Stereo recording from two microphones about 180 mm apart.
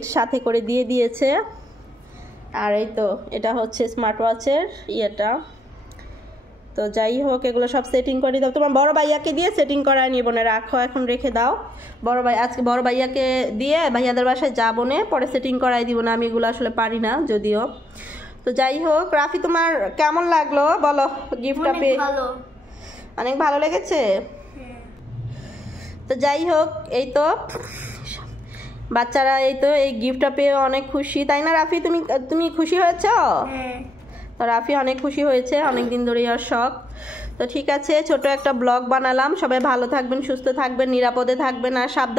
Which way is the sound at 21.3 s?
5° right (ahead or behind).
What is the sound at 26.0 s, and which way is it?
A woman's voice, centre (ahead or behind).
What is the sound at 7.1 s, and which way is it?
A woman's voice, 15° right (ahead or behind).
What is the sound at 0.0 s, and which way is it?
A woman's voice, 15° right (ahead or behind).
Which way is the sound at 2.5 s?
5° right (ahead or behind).